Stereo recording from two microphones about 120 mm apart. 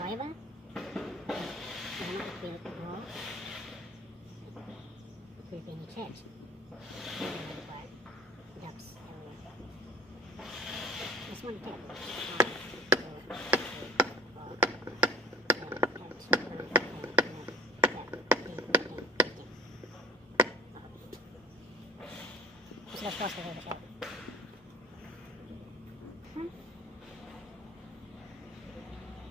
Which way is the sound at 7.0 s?
Centre (ahead or behind).